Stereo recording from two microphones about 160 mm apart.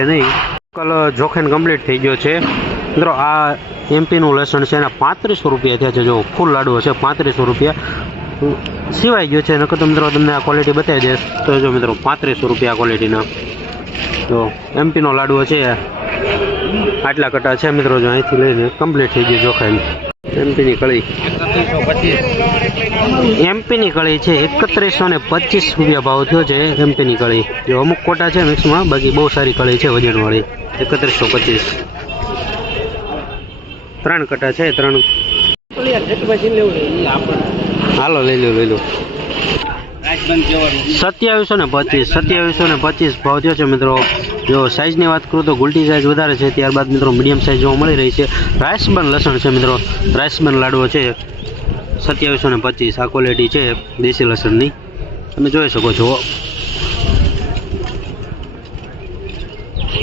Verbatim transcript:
નહીં કલ જોખેન કમ્પ્લીટ થઈ ગયો છે મિત્રો. આ એમપીનું લસણ છે એના પાંત્રીસો રૂપિયા થયા છે. જો ફૂલ લાડવો છે પાંત્રીસો રૂપિયા સિવાય ગયો છે. નકર તો મિત્રો તમને આ ક્વોલિટી બતાવી દઈશ. તો જો મિત્રો પાંત્રીસો રૂપિયા ક્વોલિટીના જો એમપીનો લાડવો છે. આટલા કટા છે મિત્રો. જો અહીંથી લઈને કમ્પ્લીટ થઈ ગયું જોખાઈને. એમપીની કળી એમપીની કળી છે એકત્રીસો ને પચીસ રૂપિયા ભાવ થયો છે એમપીની કળી. જો અમુક કોટા છે મિક્સમાં, બાકી બહુ સારી કળી છે વજનવાળી. એકત્રીસો પચીસ ત્રણ કટા છે. ત્રણ હાલો લઈ લો લઈ લો સત્યાવીસો ને પચીસ સત્યાવીસો ને પચીસ ભાવ થયો છે મિત્રો. જો સાઇઝની વાત કરું તો ગુલટી સાઇઝ વધારે છે. ત્યારબાદ મિત્રો મીડિયમ સાઇઝ જોવા મળી રહી છે. રાઈસબન લસણ છે મિત્રો. રાઈસબન લાડવો છે સત્યાવીસો ને પચીસ. આ ક્વોલિટી છે દેશી લસણની, તમે જોઈ શકો છો.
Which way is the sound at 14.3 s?
20° left (ahead or behind).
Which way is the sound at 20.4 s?
20° left (ahead or behind).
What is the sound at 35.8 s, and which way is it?
Vehicle, 20° right (ahead or behind).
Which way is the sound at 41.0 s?
30° left (ahead or behind).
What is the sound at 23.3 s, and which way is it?
Speech, 15° left (ahead or behind).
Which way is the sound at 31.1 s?
70° left (ahead or behind).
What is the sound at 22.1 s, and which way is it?
Speech, 55° left (ahead or behind).